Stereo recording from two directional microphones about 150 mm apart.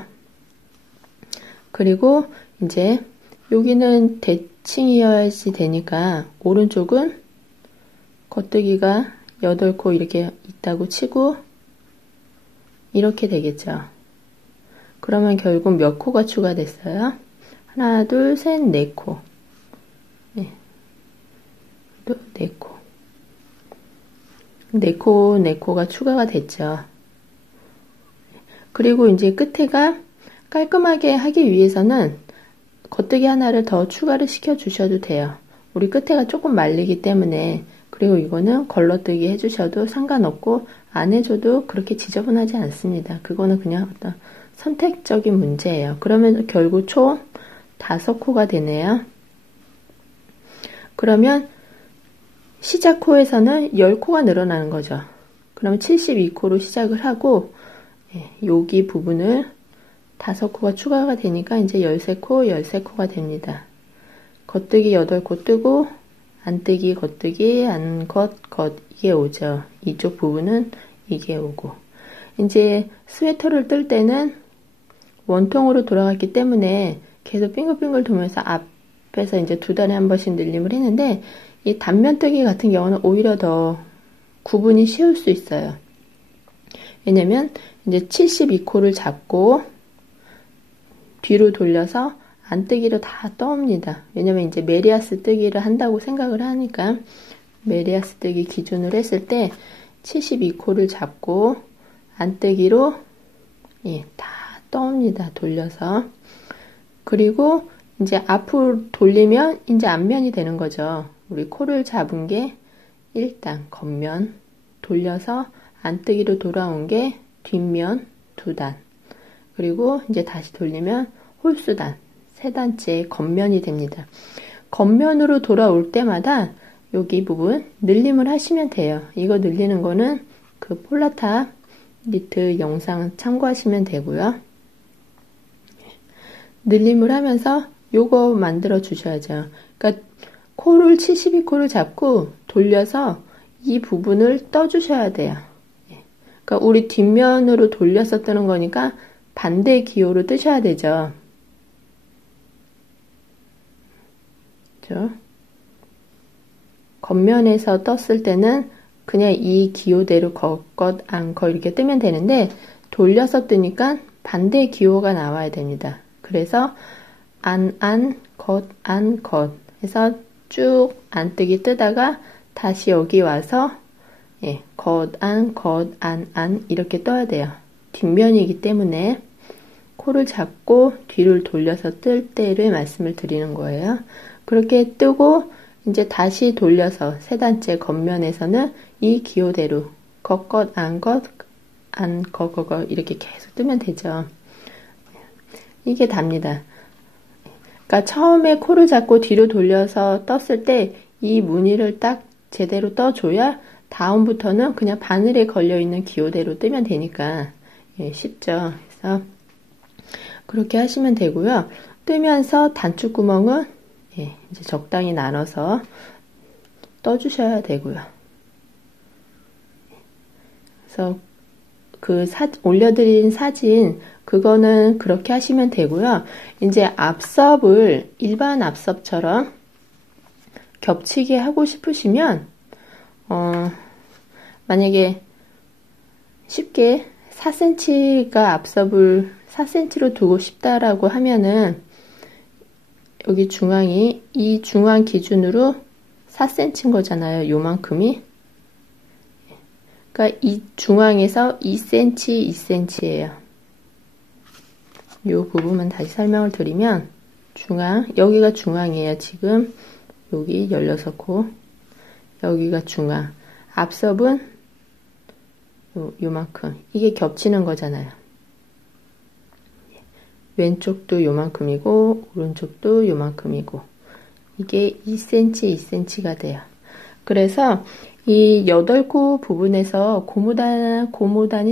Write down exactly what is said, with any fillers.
그리고 이제 여기는 대칭이어야지 되니까 오른쪽은 겉뜨기가 여덟 코 이렇게 있다고 치고 이렇게 되겠죠. 그러면 결국 몇 코가 추가됐어요? 하나, 둘, 셋, 네 코. 네. 또 네 코. 네 코, 네 코가 추가가 됐죠. 그리고 이제 끝에가 깔끔하게 하기 위해서는 겉뜨기 하나를 더 추가를 시켜 주셔도 돼요. 우리 끝에가 조금 말리기 때문에. 그리고 이거는 걸러뜨기 해주셔도 상관없고 안 해줘도 그렇게 지저분하지 않습니다. 그거는 그냥 어떤 선택적인 문제예요. 그러면 결국 총 다섯 코가 되네요. 그러면 시작 코에서는 십 코가 늘어나는 거죠. 그러면 칠십이 코로 시작을 하고 여기 부분을 다섯 코가 추가가 되니까 이제 십삼 코, 십삼 코가 됩니다. 겉뜨기 여덟 코 뜨고 안뜨기, 겉뜨기, 안겉, 겉 이게 오죠. 이쪽 부분은 이게 오고 이제 스웨터를 뜰 때는 원통으로 돌아갔기 때문에 계속 빙글빙글 돌면서 앞에서 이제 두 달에 한 번씩 늘림을 했는데 이 단면뜨기 같은 경우는 오히려 더 구분이 쉬울 수 있어요. 왜냐면 이제 칠십이 코를 잡고 뒤로 돌려서 안뜨기로 다 떠옵니다. 왜냐면 이제 메리아스 뜨기를 한다고 생각을 하니까 메리아스 뜨기 기준으로 했을 때 칠십이 코를 잡고 안뜨기로 예, 다 떠옵니다. 돌려서. 그리고 이제 앞으로 돌리면 이제 앞면이 되는 거죠. 우리 코를 잡은 게 일단 겉면, 돌려서 안뜨기로 돌아온 게 뒷면 두 단, 그리고 이제 다시 돌리면 홀수단 세 단째 겉면이 됩니다. 겉면으로 돌아올 때마다 여기 부분 늘림을 하시면 돼요. 이거 늘리는 거는 그 폴라탑 니트 영상 참고하시면 되고요. 늘림을 하면서 요거 만들어 주셔야죠. 그러니까 코를 칠십이 코를 잡고 돌려서 이 부분을 떠 주셔야 돼요. 그러니까 우리 뒷면으로 돌려서 뜨는 거니까 반대 기호로 뜨셔야 되죠. 그렇죠? 겉면에서 떴을 때는 그냥 이 기호대로 겉, 안컷 이렇게 뜨면 되는데 돌려서 뜨니까 반대 기호가 나와야 됩니다. 그래서 안, 안, 겉, 안, 겉 해서 쭉 안뜨기 뜨다가 다시 여기 와서 예, 겉, 안, 겉, 안, 안 이렇게 떠야 돼요. 뒷면이기 때문에 코를 잡고 뒤를 돌려서 뜰 때를 말씀을 드리는 거예요. 그렇게 뜨고 이제 다시 돌려서 세 단째 겉면에서는 이 기호대로 겉, 겉, 안, 겉, 안, 겉, 겉, 겉 이렇게 계속 뜨면 되죠. 이게 답니다. 그러니까 처음에 코를 잡고 뒤로 돌려서 떴을 때 이 무늬를 딱 제대로 떠줘야 다음부터는 그냥 바늘에 걸려있는 기호대로 뜨면 되니까 예, 쉽죠. 그래서 그렇게 하시면 되고요. 뜨면서 단추구멍은 예, 이제 적당히 나눠서 떠주셔야 되고요. 그래서 그 사, 올려드린 사진 그거는 그렇게 하시면 되고요. 이제 앞섭을 일반 앞섭처럼 겹치게 하고 싶으시면 어, 만약에 쉽게 사 센티미터가 앞섭을 사 센티미터로 두고 싶다라고 하면은 여기 중앙이 이 중앙 기준으로 사 센티미터인 거잖아요. 요만큼이. 그러니까 이 중앙에서 이 센티미터, 이 센티미터예요. 요 부분만 다시 설명을 드리면 중앙, 여기가 중앙이에요. 지금 여기 십육 코, 여기가 중앙. 앞섭은 요, 요만큼. 이게 겹치는 거잖아요. 왼쪽도 요만큼이고 오른쪽도 요만큼이고 이게 이 센티미터, 이 센티미터가 돼요. 그래서 이 여덟 코 부분에서 고무단, 고무단이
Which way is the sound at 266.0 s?
20° left (ahead or behind).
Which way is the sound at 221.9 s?
15° left (ahead or behind).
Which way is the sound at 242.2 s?
20° left (ahead or behind).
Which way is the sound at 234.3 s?
20° left (ahead or behind).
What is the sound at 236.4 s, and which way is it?
Speech, 15° left (ahead or behind).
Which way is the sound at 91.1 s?
20° left (ahead or behind).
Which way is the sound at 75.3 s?
20° left (ahead or behind).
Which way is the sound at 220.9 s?
15° left (ahead or behind).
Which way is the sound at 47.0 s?
15° left (ahead or behind).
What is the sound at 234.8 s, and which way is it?
Speech, 20° left (ahead or behind).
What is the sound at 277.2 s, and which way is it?
Speech, 5° left (ahead or behind).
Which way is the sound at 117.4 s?
20° left (ahead or behind).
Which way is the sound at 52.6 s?
20° left (ahead or behind).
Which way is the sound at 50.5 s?
20° left (ahead or behind).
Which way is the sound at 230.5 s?
15° left (ahead or behind).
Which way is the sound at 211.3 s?
20° left (ahead or behind).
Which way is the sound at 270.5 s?
15° left (ahead or behind).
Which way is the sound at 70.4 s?
15° left (ahead or behind).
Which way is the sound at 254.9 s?
20° left (ahead or behind).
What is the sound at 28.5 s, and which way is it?
Speech, 20° left (ahead or behind).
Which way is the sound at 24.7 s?
15° left (ahead or behind).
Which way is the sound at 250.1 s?
20° left (ahead or behind).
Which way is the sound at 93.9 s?
20° left (ahead or behind).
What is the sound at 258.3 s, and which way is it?
Speech, 20° left (ahead or behind).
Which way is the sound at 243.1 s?
25° left (ahead or behind).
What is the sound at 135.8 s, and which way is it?
Speech, 20° left (ahead or behind).